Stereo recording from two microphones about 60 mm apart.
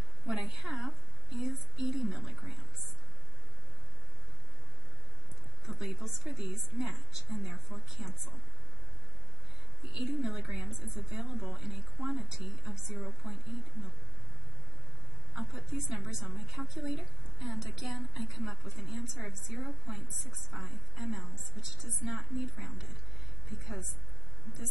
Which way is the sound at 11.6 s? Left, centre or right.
Centre.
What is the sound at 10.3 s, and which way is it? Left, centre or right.
A woman's voice, right.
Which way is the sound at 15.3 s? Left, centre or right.
Centre.